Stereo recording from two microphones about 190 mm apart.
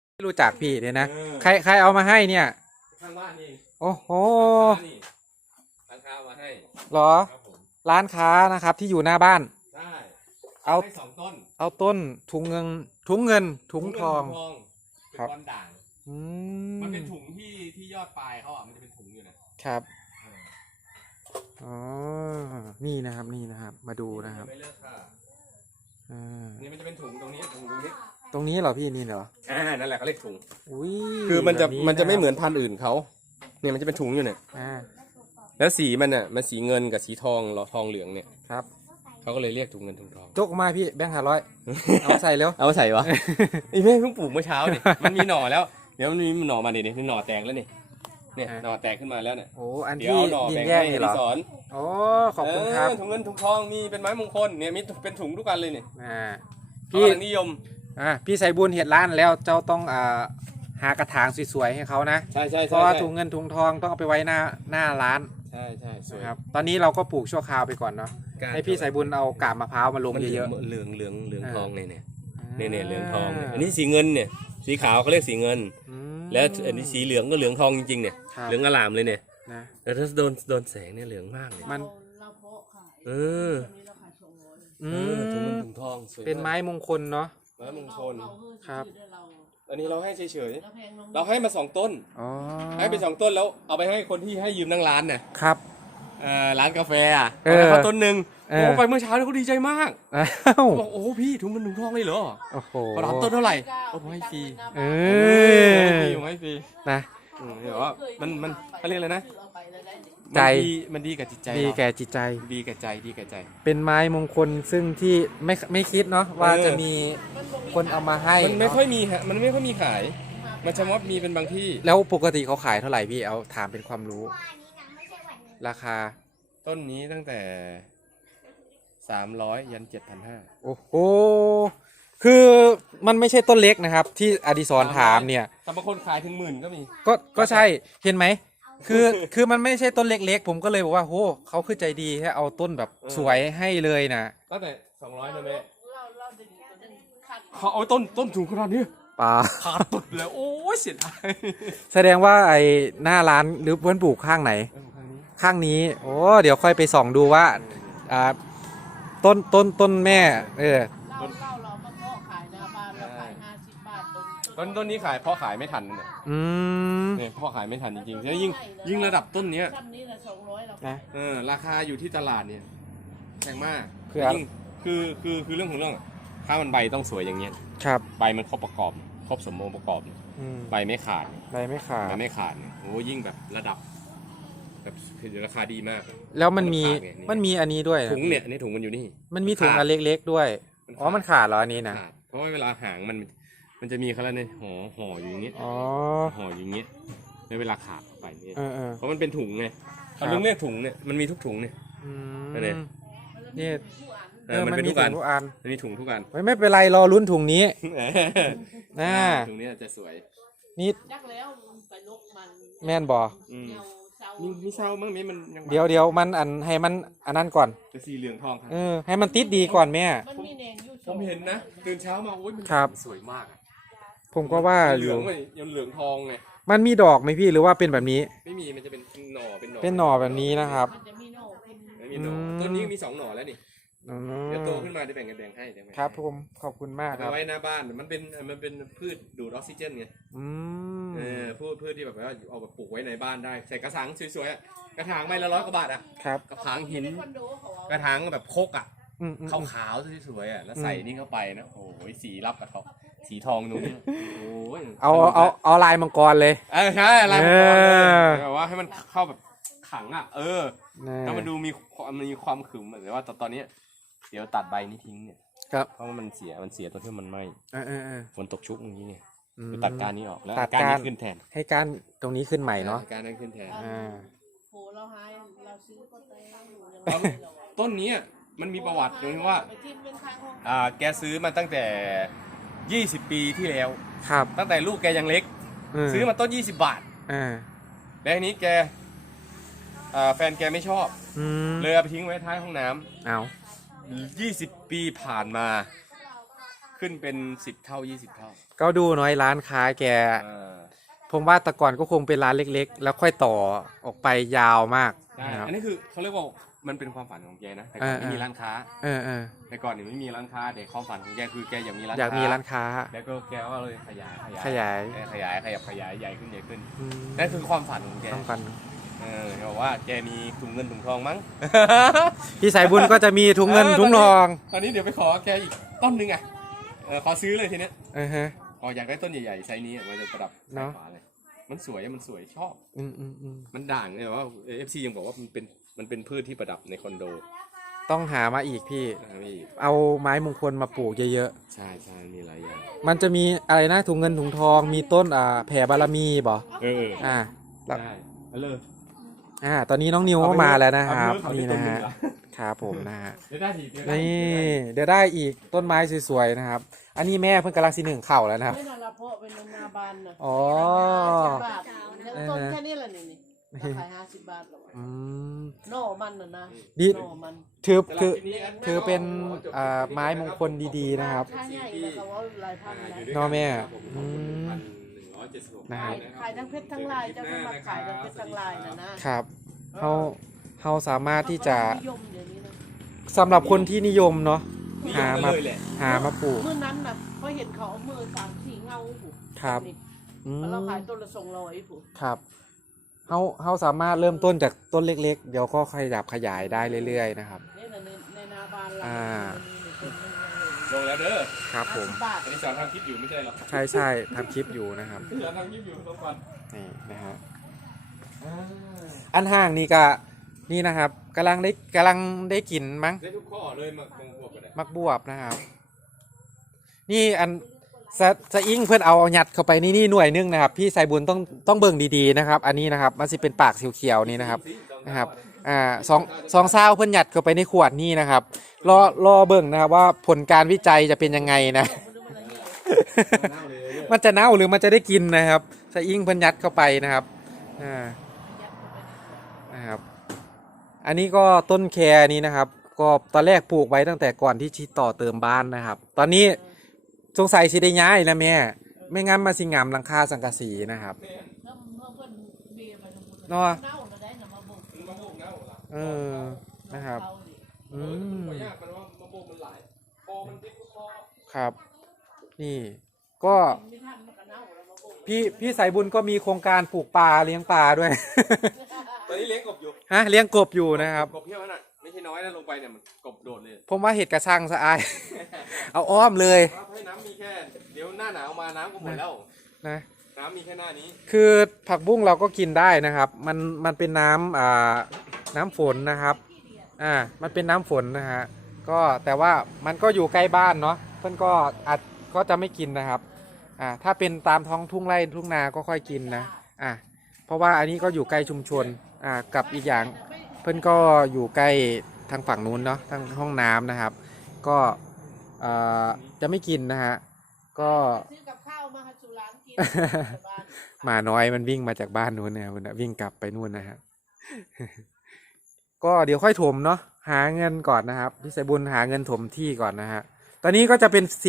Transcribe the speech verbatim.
รู้จักพี่เนี่ยนะใครใครเอามาให้เนี่ยข้างบ้านนี่โอ้โหร้านค้ามาให้เหรอร้านค้านะครับที่อยู่หน้าบ้านใช่เอาสองต้นเอาต้นถุงเงินถุงเงินถุงทองครับเป็นก้อนด่างมันเป็นถุงที่ที่ยอดปลายเขาอ่ะมันจะเป็นถุงอยู่นะครับอ๋อนี่นะครับนี่นะครับมาดูนะครับไม่เลิกค่ะอ่านี่มันจะเป็นถุงตรงนี้ถุงตรงนี้ตรงนี้เหรอพี่นี่เหรออ่านั่นแหละเขาเรียกถุงอุ้ยคือมันจะมันจะไม่เหมือนพันธุ์อื่นเขาเนี่ยมันจะเป็นถุงอยู่เนี่ยอ่าแล้วสีมันอ่ะมันสีเงินกับสีทองหล่อทองเหลืองเนี่ยครับเขาก็เลยเรียกถุงเงินถุงทองจกมาพี่แบงค์ห้าร้อยเอาใส่แล้วเอาใส่วะไอ้แม่เพิ่งปลูกเมื่อเช้าเนี่ยมันมีหน่อแล้วเดี๋ยวมันมีหน่อมาเนี่ยนี่หน่อแตกแล้วนี่เนี่ยหน่อแตกขึ้นมาแล้วเนี่ยโอ้อันที่ดินแยกนี่เหรอสอนโอ้ขอบคุณครับถุงเงินถุงทองมีเป็นไม้มงคลเนี่ยมีเป็นถุงทุกอันเลยเนี่ยอ่าพี่นิยมอ่าพี่ใส่บุญเห็ดร้านแล้วเจ้าต้องอ่าหากระถางสวยๆให้เขานะใช่ใช่เพราะว่าถุงเงินถุงทองต้องเอาไปไว้หน้าหน้าร้านใช่ใช่สวยครับตอนนี้เราก็ปลูกชั่วคราวไปก่อนเนาะให้พี่ใส่บุญเอากาบมะพร้าวมาลงเยอะๆเหลืองเหลืองเหลืองทองเนี่ยเนี่ยเนี่ยเหลืองทองอันนี้สีเงินเนี่ยสีขาวเขาเรียกสีเงินแล้วอันนี้สีเหลืองก็เหลืองทองจริงๆเนี่ยเหลืองอลามเลยเนี่ยแต่ถ้าโดนโดนแสงเนี่ยเหลืองมากเลยมันเอออืมถุงเงินถุงทองเป็นไม้มงคลเนาะไม้มงคลครับอันนี้เราให้เฉยๆเราให้มาสองต้นให้ไปสองต้นแล้วเอาไปให้คนที่ให้ยืมนั่งร้านเนี่ยครับร้านกาแฟอ่ะเขาต้นหนึ่งโอ้ไปเมื่อเช้าเขาดีใจมากบอกโอ้พี่ถุงเงินถุงทองเลยเหรอโอ้โหเขารับต้นเท่าไหร่โอ้ให้ฟรีเออให้ฟรีให้ฟรีนะเดี๋ยวว่ามันมันเขาเรียกอะไรนะใจมันดีกับจิตใจดีแก่จิตใจดีแก่ใจดีแก่ใจเป็นไม้มงคลซึ่งที่ไม่ไม่คิดเนาะว่าจะมีคนเอามาให้มันไม่ค่อยมีฮะมันไม่ค่อยมีขายมันเฉพาะมีเป็นบางที่แล้วปกติเขาขายเท่าไหร่พี่เอาถามเป็นความรู้ราคาต้นนี้ตั้งแต่สามร้อยยันเจ็ดพันห้าโอ้โหคือมันไม่ใช่ต้นเล็กนะครับที่อดิศรถามเนี่ยแต่บางคนขายถึงหมื่นก็มีก็ก็ใช่เห็นไหมคือคือมันไม่ใช่ต้นเล็กๆผมก็เลยบอกว่าโหเขาคือใจดีให้เอาต้นแบบสวยให้เลยนะตั้งแต่สองร้อยนะแม่เขาเอาต้นต้นสูงขนาดนี้ป่าขาดตุดเลยโอ้ยเสียดายแสดงว่าไอ้หน้าร้านหรือเพื่อนปลูกข้างไหนข้างนี้โอ้เดี๋ยวค่อยไปส่องดูว่าอ่าต้นต้นต้นแม่เออต้นเรามาเพาะขายหน้าบ้านเราขายห้าสิบบาทต้นต้นนี้ขายเพราะขายไม่ทันเนี่ยอืมเนี่ยเพราะขายไม่ทันจริงๆแล้วยิ่งยิ่งระดับต้นเนี้ยต้นนี้ละสองร้อยนะเออราคาอยู่ที่ตลาดเนี่ยแพงมากคือคือคือคือเรื่องของเรื่องถ้ามันใบต้องสวยอย่างเงี้ยครับใบมันครบประกอบครบสมบูรณ์ประกอบใบไม่ขาดใบไม่ขาดใบไม่ขาดโอ้ยิ่งแบบระดับแบบราคาดีมากแล้วมันมีมันมีอันนี้ด้วยถุงเนี่ยนี่ถุงมันอยู่นี่มันมีถุงอันเล็กๆด้วยอ๋อมันขาดเหรออันนี้นะเพราะว่าเวลาหางมันมันจะมีเขาแล้วเนี่ยห่อห่ออยู่อย่างเงี้ยอ๋อห่ออย่างเงี้ยในเวลาขาดไปเนี่ยเพราะมันเป็นถุงไงเขาเรียกถุงเนี่ยมันมีทุกถุงเนี่ยนี่นี่มันเป็นทุกอันมันมีถุงทุกอันไม่ไม่เป็นไรรอลุ้นถุงนี้นะถุงนี้จะสวยนี่แม่นบ่มีมีเศร้ามั้งไหมมันเดี๋ยวเดี๋ยวมันอันให้มันอันนั้นก่อนจะสีเหลืองทองครับเออให้มันติดดีก่อนแม่ผมเห็นนะตื่นเช้ามาโอ้ยมันสวยมากผมก็ว่าเหลืองยังเหลืองทองไงมันมีดอกไหมพี่หรือว่าเป็นแบบนี้ไม่มีมันจะเป็นหน่อเป็นหน่อเป็นหน่อแบบนี้นะครับมีหน่อต้นนี้มีสองหน่อแล้วนี่เดี๋ยวโตขึ้นมาจะแบ่งกันแบ่งให้ได้ไหมครับผมขอบคุณมากครับเอาไว้หน้าบ้านมันเป็นมันเป็นพืชดูดออกซิเจนไงอืมเออพืชพืชที่แบบว่าเอาแบบปลูกไว้ในบ้านได้ใส่กระถางสวยๆกระถางใบละร้อยกว่าบาทอ่ะครับกระถางหินกระถางแบบโคกอ่ะขาวๆสวยๆอ่ะแล้วใส่นี่เข้าไปนะโอ้ยสีรับกับทองสีทองนู้นโอ้ยเอาเอาเอาลายมังกรเลยเออใช่ลายมังกรแบบว่าให้มันเข้าแบบขังอ่ะเออแล้วมันดูมีความมีความขึมแต่ว่าตอนนี้ เดี๋ยวตัดใบนี้ทิ้งเนี่ยครับเพราะว่ามันเสียมันเสียตัวที่มันไหม้ฝนตกชุกอย่างนี้เนี่ยตัดการนี้ออกแล้วการนี้ขึ้นแทนให้การตรงนี้ขึ้นใหม่เนาะการนั้นขึ้นแทนอ่าโหเราหายเราซื้อก็เต้ต้นนี้มันมีประวัติโดยที่ว่าอ่าแกซื้อมาตั้งแต่ยี่สิบปีที่แล้วครับตั้งแต่ลูกแกยังเล็กซื้อมาต้นยี่สิบบาทอ่าแล้วทีนี้แกอ่าแฟนแกไม่ชอบเลยเอาไปทิ้งไว้ท้ายห้องน้ำเอายี่สิบปีผ่านมาขึ้นเป็นสิบเท่ายี่สิบเท่าก็ดูน้อยร้านค้าแกผมว่าแต่ก่อนก็คงเป็นร้านเล็กๆแล้วค่อยต่อออกไปยาวมากอันนี้คือเขาเรียกว่ามันเป็นความฝันของแกนะแต่ก่อนไม่มีร้านค้าแต่ก่อนเนี่ยไม่มีร้านค้าแต่ความฝันของแกคือแกอยากมีร้านอยากมีร้านค้าแล้วก็แกก็เลยขยายขยายขยายขยับขยายใหญ่ขึ้นใหญ่ขึ้นนั่นคือความฝันของแกความฝันเออเขาบอกว่าแกมีถุงเงินถุงทองมั้งพี่สายบุญก็จะมีถุงเงินถุงทองตอนนี้เดี๋ยวไปขอแกอีกต้นหนึ่งอ่ะเออขอซื้อเลยทีเนี้ยเออฮะขออยากได้ต้นใหญ่ๆไซส์นี้มันจะประดับเนาะมันสวยมันสวยชอบอืมอืมอืมมันด่างเลยว่าเอฟซียังบอกว่ามันเป็นมันเป็นพืชที่ประดับในคอนโดต้องหามาอีกพี่เอาไม้มงคลมาปลูกเยอะๆใช่ใช่มีหลายอย่างมันจะมีอะไรนะถุงเงินถุงทองมีต้นอ่าแผ่บารมีบ่เอออ่าได้เลยอ่าตอนนี้น้องนิวก็มาแล้วนะครับนี่นะฮะครับผมนะฮะนี่เดี๋ยวได้อีกต้นไม้สวยๆนะครับอันนี้แม่เพิ่งกำลังสีหนึ่งเข่าแล้วนะครับอ๋อต้นแค่นี้แหละนี่ขายห้าสิบบาทหรออืมโน่มันน่ะนะดีถือคือถือเป็นอ่าไม้มงคลดีๆนะครับเนาะแม่อืมขายทั้งเพชรทั้งลายเจ้าก็มาขายทั้งเพชรทั้งลายนะนะครับเขาเขาสามารถที่จะสำหรับคนที่นิยมเนาะหามาหามาปลูกเมื่อนั้นน่ะพอเห็นเขาเอามือสามสี่เงาผูกครับเราขายต้นละสองร้อยผูกครับเขาเขาสามารถเริ่มต้นจากต้นเล็กๆเดี๋ยวก็ขยับขยายได้เรื่อยๆนะครับในนาบานอ่าลงแล้วเด้อครับผมอันนี้สอนทำคลิปอยู่ไม่ใช่หรอใช่ใช่ทำคลิปอยู่นะครับสอนทำคลิปอยู่ทุกวันนี่นะฮะอันห่างนี่ก็นี่นะครับกำลังได้กำลังได้กลิ่นมั้งได้ทุกข้อเลยมักบวบมักบวบนะครับนี่อันสะสะอิงเพื่อนเอาหยัดเข้าไปนี่นี่หน่วยนึงนะครับพี่สายบุญต้องต้องเบิ่งดีๆนะครับอันนี้นะครับมันจะเป็นปากเขียวๆนี่นะครับนะครับอ่าสองสองเศร้าเพื่อนหยัดเข้าไปในขวดนี่นะครับรอรอเบิ่งนะครับว่าผลการวิจัยจะเป็นยังไงนะมันจะเน่าหรือมันจะได้กินนะครับสะอิงเพื่อนหยัดเข้าไปนะครับอ่านะครับอันนี้ก็ต้นแคนี้นะครับก็ตอนแรกปลูกไว้ตั้งแต่ก่อนที่ชิดต่อเติมบ้านนะครับตอนนี้สงสัยสิได้ย้ายนะแม่ไม่งั้นมาสิงามหลังคาสังกะสีนะครับเนาะเออนะครับอืมครับนี่ก็พี่พี่สายบุญก็มีโครงการปลูกปลาเลี้ยงปลาด้วยตอนนี้เลี้ยงกบอยู่ฮะเลี้ยงกบอยู่นะครับกบเพี้ยวน่ะไม่ใช่น้อยนะลงไปเนี่ยมันกบโดดเลยผมว่าเห็ดกระชังสะอายเอาอ้อมเลยให้น้ำมีแค่เดี๋ยวหน้าหนาวมาน้ำก็หมดแล้วนะน้ำมีแค่หน้านี้คือผักบุ้งเราก็กินได้นะครับมันมันเป็นน้ำอ่าน้ำฝนนะครับอ่ามันเป็นน้ำฝนนะฮะก็แต่ว่ามันก็อยู่ใกล้บ้านเนาะเพื่อนก็อาจก็จะไม่กินนะครับอ่าถ้าเป็นตามท้องทุ่งไร่ทุ่งนาก็ค่อยกินนะอ่าเพราะว่าอันนี้ก็อยู่ใกล้ชุมชนอ่ากับอีกอย่างเพื่อนก็อยู่ใกล้ทางฝั่งนู้นเนาะทางห้องน้ำนะครับก็อ่าจะไม่กินนะฮะก็ซื้อกับข้าวมาจุร้านกินหมาน้อยมันวิ่งมาจากบ้านนู้นเนี่ยมันวิ่งกลับไปนู่นนะฮะก็เดี๋ยวค่อยถมเนาะหาเงินก่อนนะครับพี่สายบุญหาเงินถมที่ก่อนนะฮะตอนนี้ก็จะเป็น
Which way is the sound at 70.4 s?
65° right (ahead or behind).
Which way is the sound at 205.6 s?
60° right (ahead or behind).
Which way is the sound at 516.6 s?
15° right (ahead or behind).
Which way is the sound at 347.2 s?
25° right (ahead or behind).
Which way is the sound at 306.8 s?
10° right (ahead or behind).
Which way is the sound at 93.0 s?
40° right (ahead or behind).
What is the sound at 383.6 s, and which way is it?
Speech, 10° right (ahead or behind).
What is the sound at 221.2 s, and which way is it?
A man's voice, 55° right (ahead or behind).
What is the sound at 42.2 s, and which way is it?
Speech, 20° right (ahead or behind).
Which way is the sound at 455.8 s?
5° right (ahead or behind).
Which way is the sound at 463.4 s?
15° left (ahead or behind).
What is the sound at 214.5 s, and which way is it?
Speech, 40° right (ahead or behind).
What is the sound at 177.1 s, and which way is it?
Speech, 5° right (ahead or behind).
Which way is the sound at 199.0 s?
45° right (ahead or behind).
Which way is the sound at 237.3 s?
50° right (ahead or behind).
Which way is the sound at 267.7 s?
10° right (ahead or behind).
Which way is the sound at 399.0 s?
5° right (ahead or behind).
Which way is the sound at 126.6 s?
50° right (ahead or behind).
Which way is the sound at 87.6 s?
35° right (ahead or behind).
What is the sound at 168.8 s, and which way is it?
Speech, 55° right (ahead or behind).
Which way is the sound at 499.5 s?
Centre (ahead or behind).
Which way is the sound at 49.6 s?
15° right (ahead or behind).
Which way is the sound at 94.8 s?
55° right (ahead or behind).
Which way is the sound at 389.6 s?
10° right (ahead or behind).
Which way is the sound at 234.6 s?
60° right (ahead or behind).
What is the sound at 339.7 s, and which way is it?
A man's voice, 10° right (ahead or behind).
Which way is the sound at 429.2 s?
15° right (ahead or behind).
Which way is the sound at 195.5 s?
5° left (ahead or behind).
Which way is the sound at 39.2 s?
30° right (ahead or behind).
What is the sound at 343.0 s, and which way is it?
Speech, 25° right (ahead or behind).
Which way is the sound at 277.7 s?
55° right (ahead or behind).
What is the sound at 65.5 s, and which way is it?
Speech, 30° right (ahead or behind).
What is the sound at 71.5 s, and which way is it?
Speech, 60° right (ahead or behind).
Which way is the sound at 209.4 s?
50° right (ahead or behind).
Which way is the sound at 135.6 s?
30° right (ahead or behind).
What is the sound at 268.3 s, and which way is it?
Speech, 40° right (ahead or behind).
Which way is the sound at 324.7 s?
50° right (ahead or behind).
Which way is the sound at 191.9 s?
60° right (ahead or behind).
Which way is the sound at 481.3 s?
5° right (ahead or behind).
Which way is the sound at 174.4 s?
45° right (ahead or behind).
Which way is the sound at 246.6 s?
60° right (ahead or behind).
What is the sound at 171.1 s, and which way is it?
Speech, 55° right (ahead or behind).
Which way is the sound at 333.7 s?
60° right (ahead or behind).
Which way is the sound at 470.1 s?
Centre (ahead or behind).